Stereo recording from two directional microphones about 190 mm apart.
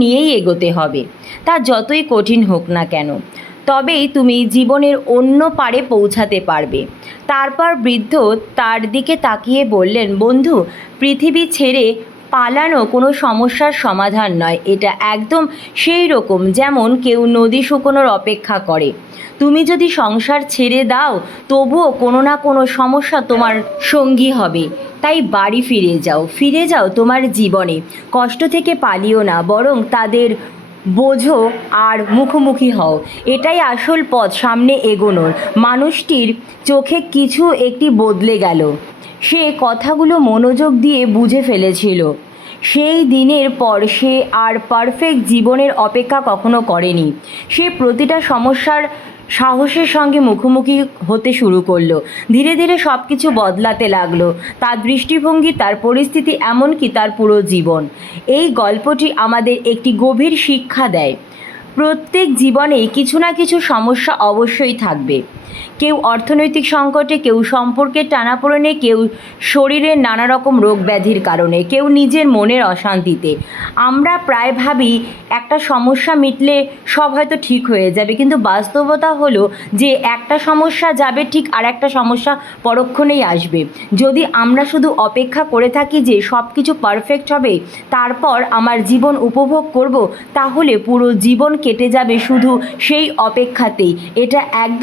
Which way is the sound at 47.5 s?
15° left (ahead or behind).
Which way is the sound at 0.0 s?
Centre (ahead or behind).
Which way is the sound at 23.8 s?
Centre (ahead or behind).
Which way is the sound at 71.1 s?
15° left (ahead or behind).